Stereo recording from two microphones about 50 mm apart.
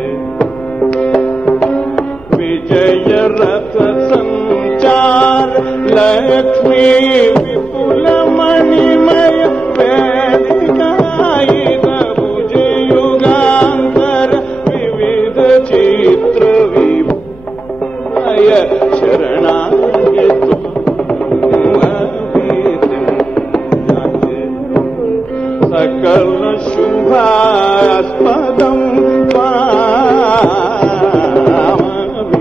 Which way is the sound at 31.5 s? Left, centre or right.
Left.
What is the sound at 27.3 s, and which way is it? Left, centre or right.
Music, left.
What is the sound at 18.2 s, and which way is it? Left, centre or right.
Music, left.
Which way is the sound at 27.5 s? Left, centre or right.
Centre.